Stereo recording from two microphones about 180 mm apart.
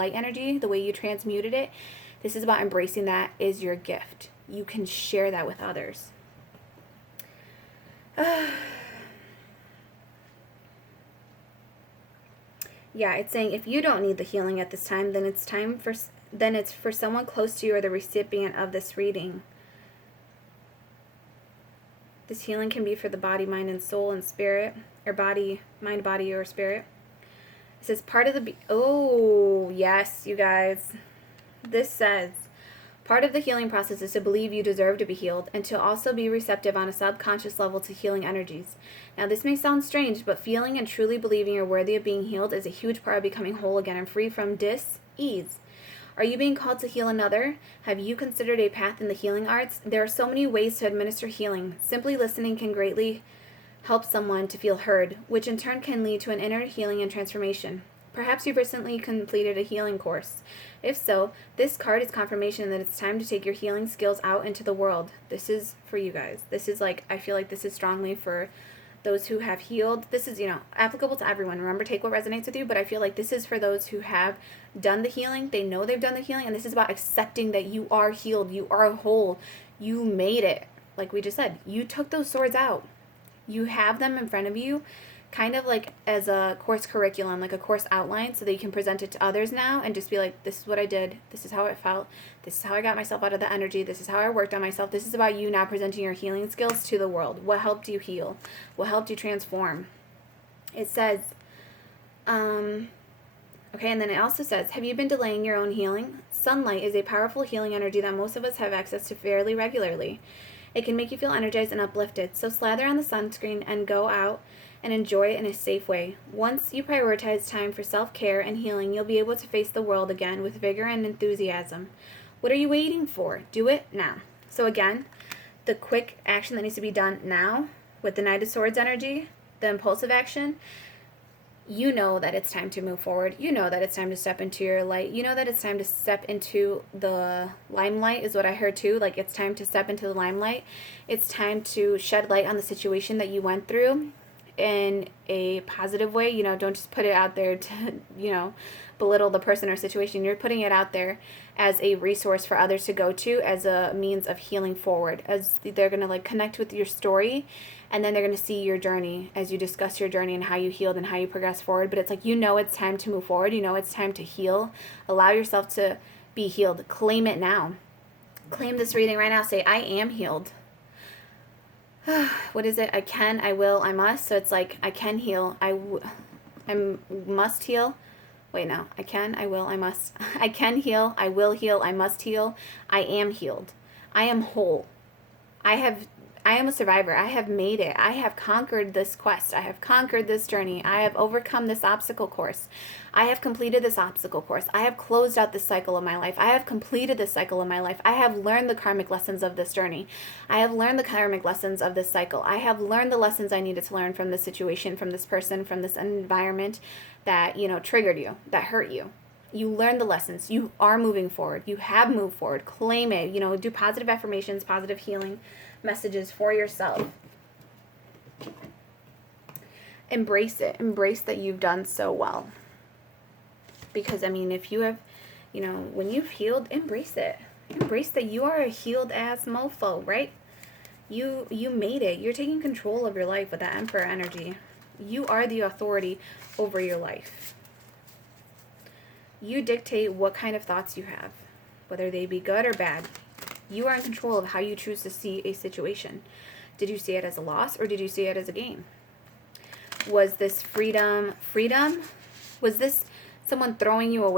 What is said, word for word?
light energy, the way you transmuted it. This is about embracing that is your gift. You can share that with others. Yeah, it's saying if you don't need the healing at this time, then it's time for then it's for someone close to you or the recipient of this reading. This healing can be for the body, mind, and soul and spirit, or body, mind, body, or spirit. It says part of the be- oh yes, you guys. This says part of the healing process is to believe you deserve to be healed and to also be receptive on a subconscious level to healing energies. Now, this may sound strange, but feeling and truly believing you're worthy of being healed is a huge part of becoming whole again and free from dis-ease. Are you being called to heal another? Have you considered a path in the healing arts? There are so many ways to administer healing. Simply listening can greatly help someone to feel heard, which in turn can lead to an inner healing and transformation. Perhaps you've recently completed a healing course. If so, this card is confirmation that it's time to take your healing skills out into the world. This is for you guys. This is like, I feel like this is strongly for those who have healed. This is, you know, applicable to everyone. Remember, take what resonates with you, but I feel like this is for those who have done the healing. They know they've done the healing, and this is about accepting that you are healed. You are whole. You made it. Like we just said, you took those swords out. You have them in front of you, kind of like as a course curriculum, like a course outline, so that you can present it to others now and just be like, this is what I did. This is how it felt. This is how I got myself out of the energy. This is how I worked on myself. This is about you now presenting your healing skills to the world. What helped you heal? What helped you transform? It says, um, okay, and then it also says, have you been delaying your own healing? Sunlight is a powerful healing energy that most of us have access to fairly regularly. It can make you feel energized and uplifted. So slather on the sunscreen and go out and enjoy it in a safe way. Once you prioritize time for self-care and healing, you'll be able to face the world again with vigor and enthusiasm. What are you waiting for? Do it now. So again, the quick action that needs to be done now with the Knight of Swords energy, the impulsive action, you know that it's time to move forward. You know that it's time to step into your light. You know that it's time to step into the limelight is what I heard too. Like, it's time to step into the limelight. It's time to shed light on the situation that you went through in a positive way. You know, don't just put it out there to, you know, belittle the person or situation. You're putting it out there as a resource for others to go to, as a means of healing forward, as they're going to like connect with your story, and then they're going to see your journey as you discuss your journey and how you healed and how you progress forward. But it's like, you know, it's time to move forward. You know, it's time to heal. Allow yourself to be healed. Claim it now. Claim this reading right now. Say, I am healed. What is it? I can, I will, I must. So it's like, I can heal. I, w- I must heal. Wait, no. I can, I will, I must. I can heal. I will heal. I must heal. I am healed. I am whole. I have, I am a survivor. I have made it. I have conquered this quest. I have conquered this journey. I have overcome this obstacle course. I have completed this obstacle course. I have closed out this cycle of my life. I have completed this cycle of my life. I have learned the karmic lessons of this journey. I have learned the karmic lessons of this cycle. I have learned the lessons I needed to learn from this situation, from this person, from this environment that, you know, triggered you, that hurt you. You learned the lessons. You are moving forward. You have moved forward. Claim it. You know, do positive affirmations, positive healing messages for yourself. Embrace it. Embrace that you've done so well. Because, I mean, if you have, you know, when you've healed, embrace it. Embrace that you are a healed ass mofo, right? You you made it. You're taking control of your life with that Emperor energy. You are the authority over your life. You dictate what kind of thoughts you have, whether they be good or bad. You are in control of how you choose to see a situation. Did you see it as a loss, or did you see it as a gain? Was this freedom, freedom? Was this someone throwing you away?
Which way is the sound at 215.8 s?
55° left (ahead or behind).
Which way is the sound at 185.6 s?
40° left (ahead or behind).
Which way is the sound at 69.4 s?
45° left (ahead or behind).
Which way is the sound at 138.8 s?
50° left (ahead or behind).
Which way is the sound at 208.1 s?
40° left (ahead or behind).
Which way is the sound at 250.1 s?
40° left (ahead or behind).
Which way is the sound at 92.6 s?
45° left (ahead or behind).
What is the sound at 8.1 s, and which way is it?
Gasp, 40° left (ahead or behind).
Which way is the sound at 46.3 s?
45° left (ahead or behind).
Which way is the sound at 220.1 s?
35° left (ahead or behind).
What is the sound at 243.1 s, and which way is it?
Shuffling cards, 15° left (ahead or behind).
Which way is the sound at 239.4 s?
45° left (ahead or behind).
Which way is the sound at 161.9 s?
40° left (ahead or behind).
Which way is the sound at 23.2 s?
40° left (ahead or behind).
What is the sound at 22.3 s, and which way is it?
Speech, 45° left (ahead or behind).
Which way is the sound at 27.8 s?
45° left (ahead or behind).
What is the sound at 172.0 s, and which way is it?
A woman's voice, 45° left (ahead or behind).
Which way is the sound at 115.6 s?
40° left (ahead or behind).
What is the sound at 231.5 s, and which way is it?
Speech, 40° left (ahead or behind).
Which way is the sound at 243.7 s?
45° left (ahead or behind).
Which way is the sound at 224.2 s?
35° left (ahead or behind).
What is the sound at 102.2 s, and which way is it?
A woman's voice, 40° left (ahead or behind).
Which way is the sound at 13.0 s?
40° left (ahead or behind).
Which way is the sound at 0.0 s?
40° left (ahead or behind).